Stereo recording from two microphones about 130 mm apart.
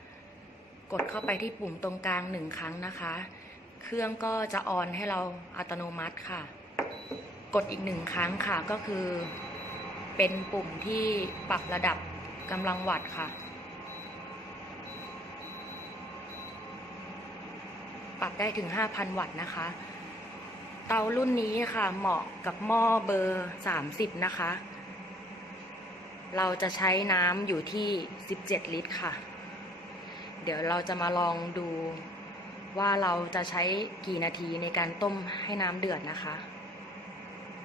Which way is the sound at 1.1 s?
10° left (ahead or behind).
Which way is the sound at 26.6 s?
30° left (ahead or behind).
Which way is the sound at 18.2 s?
25° left (ahead or behind).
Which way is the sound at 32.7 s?
30° left (ahead or behind).